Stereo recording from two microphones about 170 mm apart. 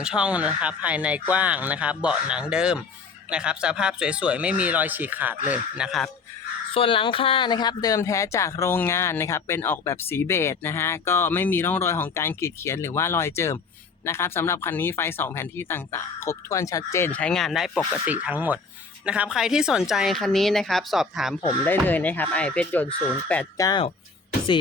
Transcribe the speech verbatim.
ช่องนะคะภายในกว้างนะครับเบาะหนังเดิมนะครับสภาพสวยๆไม่มีรอยฉีกขาดเลยนะครับส่วนหลังคานะครับเดิมแท้จากโรงงานนะครับเป็นออกแบบสีเบจนะฮะก็ไม่มีร่องรอยของการขีดเขียนหรือว่ารอยเจิมนะครับสำหรับคันนี้ไฟสองแผนที่ต่างๆครบถ้วนชัดเจนใช้งานได้ปกติทั้งหมดนะครับใครที่สนใจคันนี้นะครับสอบถามผมได้เลยนะครับไอเพชรยนต์ศูนย์ แปด เก้า สี่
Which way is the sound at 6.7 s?
30° left (ahead or behind).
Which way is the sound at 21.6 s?
10° left (ahead or behind).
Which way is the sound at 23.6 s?
25° left (ahead or behind).